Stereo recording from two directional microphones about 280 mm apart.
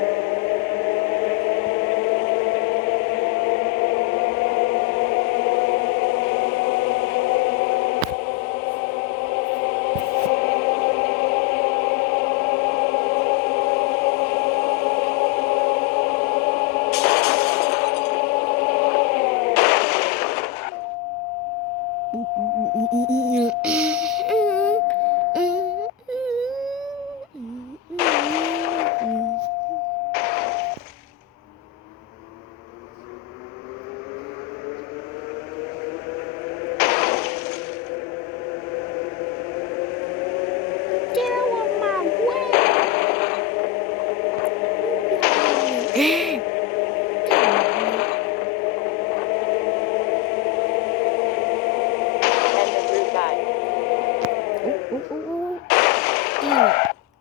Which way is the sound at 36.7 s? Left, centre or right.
Left.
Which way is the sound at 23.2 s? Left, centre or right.
Centre.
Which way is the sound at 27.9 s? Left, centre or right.
Left.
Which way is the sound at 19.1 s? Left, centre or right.
Left.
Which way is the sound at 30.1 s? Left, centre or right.
Left.